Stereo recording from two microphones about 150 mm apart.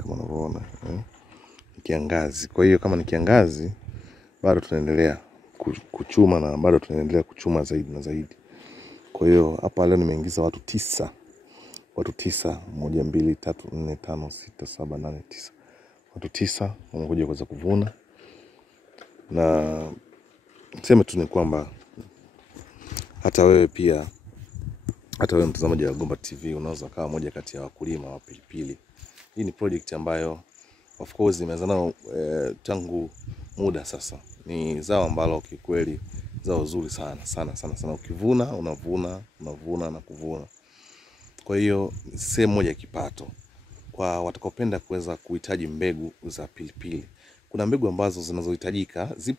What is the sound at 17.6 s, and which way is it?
Speech, centre (ahead or behind).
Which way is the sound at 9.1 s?
20° right (ahead or behind).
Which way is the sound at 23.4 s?
40° left (ahead or behind).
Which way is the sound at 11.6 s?
20° right (ahead or behind).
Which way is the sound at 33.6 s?
Centre (ahead or behind).